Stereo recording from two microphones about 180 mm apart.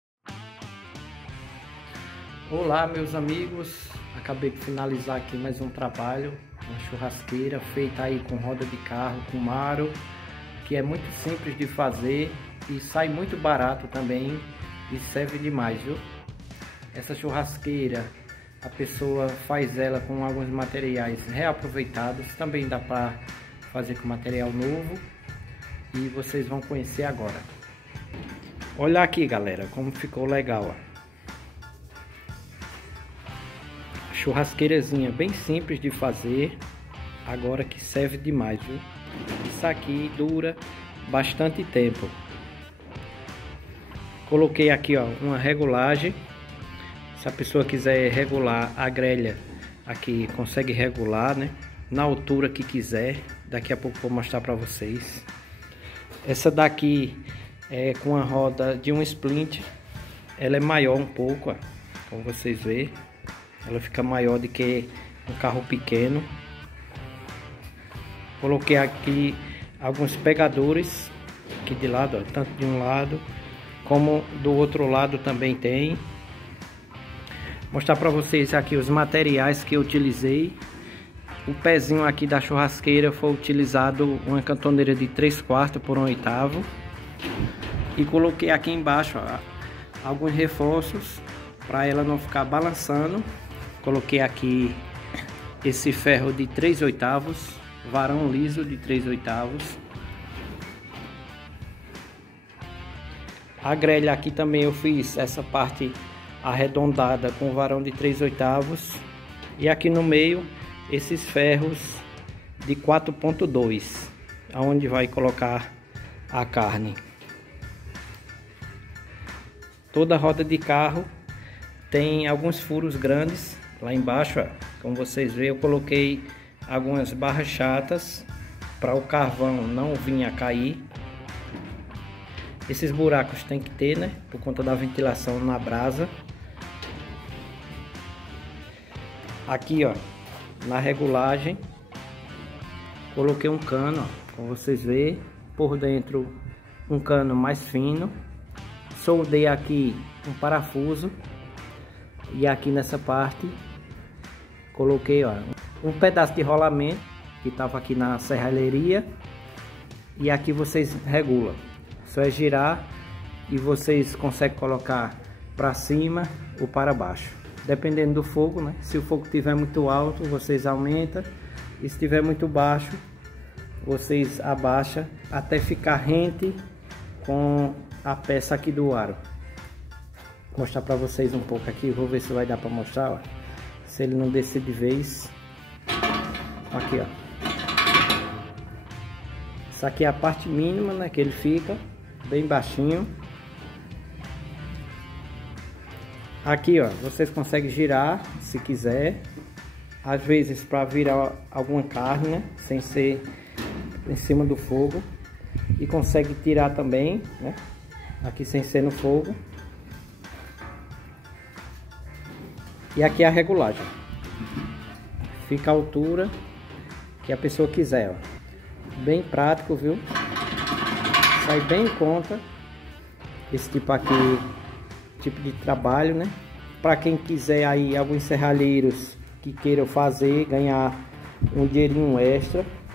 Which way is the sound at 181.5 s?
Centre (ahead or behind).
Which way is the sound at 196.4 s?
5° left (ahead or behind).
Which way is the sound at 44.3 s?
5° right (ahead or behind).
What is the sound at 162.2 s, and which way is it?
Speech, 15° left (ahead or behind).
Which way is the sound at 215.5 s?
5° left (ahead or behind).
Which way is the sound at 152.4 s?
10° left (ahead or behind).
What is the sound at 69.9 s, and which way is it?
Speech, 5° right (ahead or behind).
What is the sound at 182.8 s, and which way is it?
Speech, 10° left (ahead or behind).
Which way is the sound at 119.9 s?
10° right (ahead or behind).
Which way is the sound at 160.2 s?
10° left (ahead or behind).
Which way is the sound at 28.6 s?
10° right (ahead or behind).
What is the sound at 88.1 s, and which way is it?
Speech, 5° right (ahead or behind).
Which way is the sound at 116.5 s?
25° right (ahead or behind).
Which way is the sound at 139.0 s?
Centre (ahead or behind).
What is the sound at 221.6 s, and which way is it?
Speech, 10° left (ahead or behind).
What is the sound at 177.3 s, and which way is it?
Speech, 5° left (ahead or behind).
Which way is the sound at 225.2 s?
10° left (ahead or behind).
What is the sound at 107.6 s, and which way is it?
Speech, 15° right (ahead or behind).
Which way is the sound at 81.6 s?
15° right (ahead or behind).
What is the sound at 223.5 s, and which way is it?
Speech, 15° left (ahead or behind).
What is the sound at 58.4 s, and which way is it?
Speech, 15° right (ahead or behind).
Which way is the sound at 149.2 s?
10° left (ahead or behind).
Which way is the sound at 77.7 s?
Centre (ahead or behind).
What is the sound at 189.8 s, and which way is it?
Speech, 10° left (ahead or behind).